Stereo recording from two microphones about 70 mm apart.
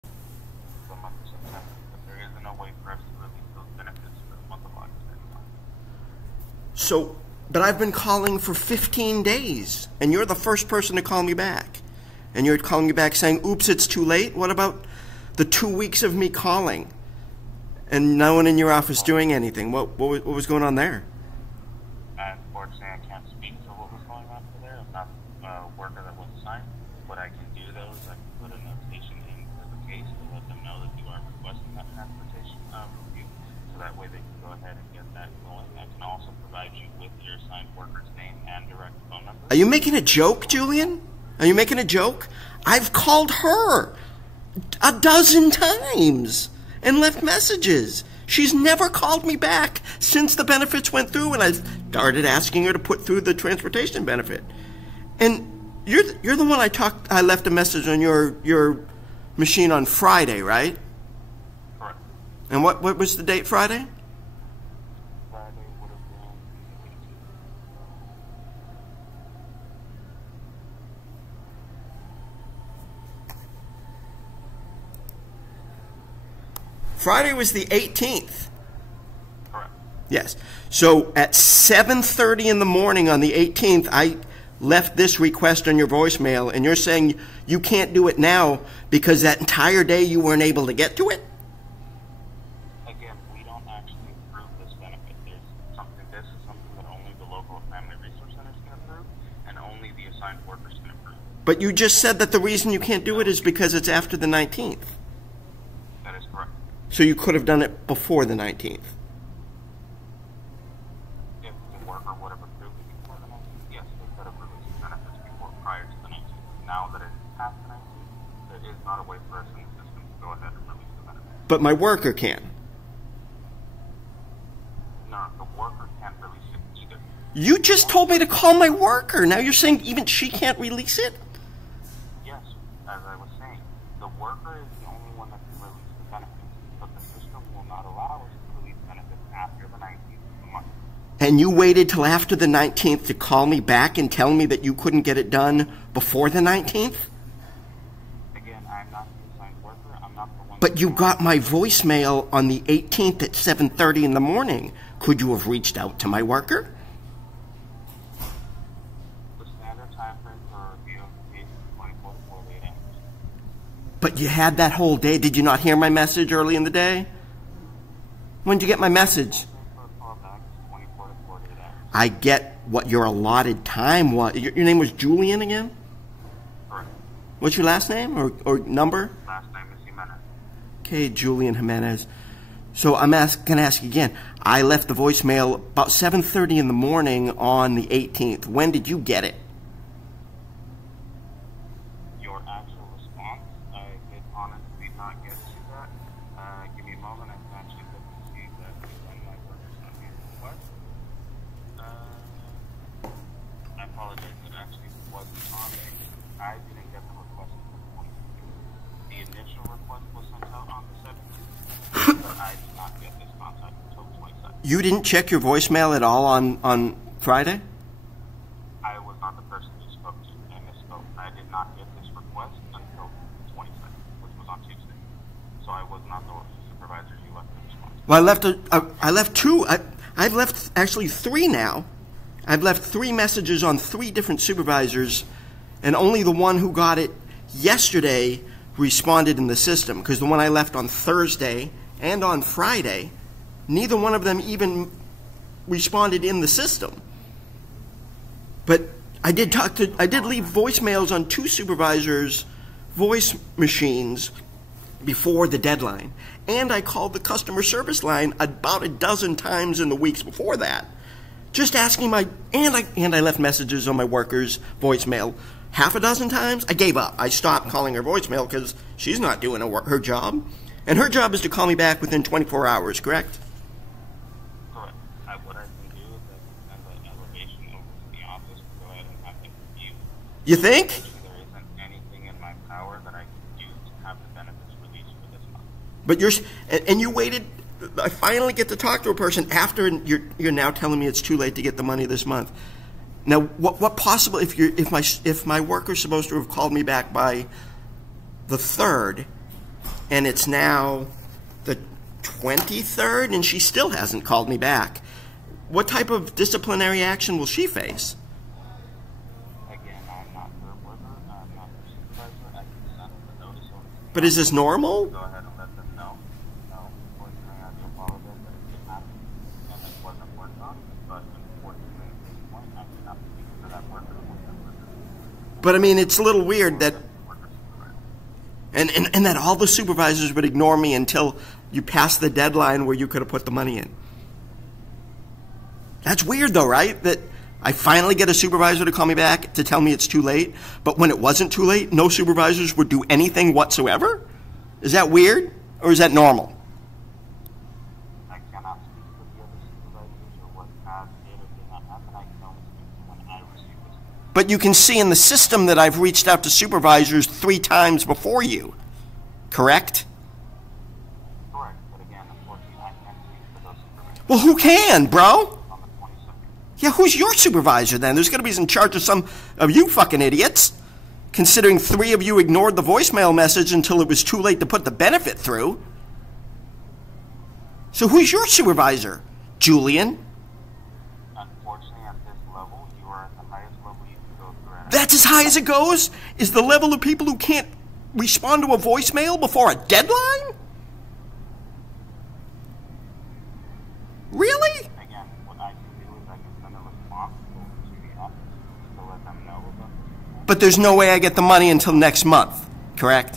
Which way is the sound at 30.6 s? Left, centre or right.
Centre.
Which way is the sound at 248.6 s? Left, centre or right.
Centre.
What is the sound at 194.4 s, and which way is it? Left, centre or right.
Vehicle, left.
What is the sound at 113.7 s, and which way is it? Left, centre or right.
Vehicle, centre.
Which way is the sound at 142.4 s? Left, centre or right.
Centre.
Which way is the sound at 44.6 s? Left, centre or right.
Centre.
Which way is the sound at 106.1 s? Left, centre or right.
Centre.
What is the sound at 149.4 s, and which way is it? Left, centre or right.
A man's voice, centre.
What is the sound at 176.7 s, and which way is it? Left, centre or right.
A man's voice, left.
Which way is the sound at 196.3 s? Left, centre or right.
Centre.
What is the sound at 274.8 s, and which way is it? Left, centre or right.
Vehicle, centre.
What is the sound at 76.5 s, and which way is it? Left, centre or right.
Speech, centre.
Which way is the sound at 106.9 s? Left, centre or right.
Centre.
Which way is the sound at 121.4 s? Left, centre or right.
Left.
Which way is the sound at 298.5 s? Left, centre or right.
Centre.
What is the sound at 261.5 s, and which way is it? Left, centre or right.
A woman's voice, centre.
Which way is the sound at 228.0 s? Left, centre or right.
Centre.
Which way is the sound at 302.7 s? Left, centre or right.
Centre.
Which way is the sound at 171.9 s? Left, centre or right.
Centre.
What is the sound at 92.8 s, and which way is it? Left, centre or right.
Vehicle, centre.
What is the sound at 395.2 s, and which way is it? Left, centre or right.
Vehicle, left.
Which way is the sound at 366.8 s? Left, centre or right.
Centre.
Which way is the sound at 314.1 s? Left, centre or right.
Centre.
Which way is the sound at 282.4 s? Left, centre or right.
Left.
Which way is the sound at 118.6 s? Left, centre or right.
Centre.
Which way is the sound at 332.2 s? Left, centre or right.
Centre.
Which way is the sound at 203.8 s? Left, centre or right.
Centre.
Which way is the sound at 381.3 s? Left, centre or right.
Centre.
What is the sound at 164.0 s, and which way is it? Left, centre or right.
Speech, left.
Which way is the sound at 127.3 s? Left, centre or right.
Centre.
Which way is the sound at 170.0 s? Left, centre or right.
Centre.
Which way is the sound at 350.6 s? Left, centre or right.
Centre.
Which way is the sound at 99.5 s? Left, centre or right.
Centre.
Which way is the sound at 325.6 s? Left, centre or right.
Centre.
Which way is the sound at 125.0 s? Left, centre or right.
Centre.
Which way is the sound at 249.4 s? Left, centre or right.
Centre.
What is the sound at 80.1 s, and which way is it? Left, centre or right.
Speech, centre.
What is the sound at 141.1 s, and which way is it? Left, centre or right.
A woman's voice, centre.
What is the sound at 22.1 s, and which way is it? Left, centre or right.
Vehicle, centre.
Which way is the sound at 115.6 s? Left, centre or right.
Centre.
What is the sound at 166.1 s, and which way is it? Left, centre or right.
Speech, left.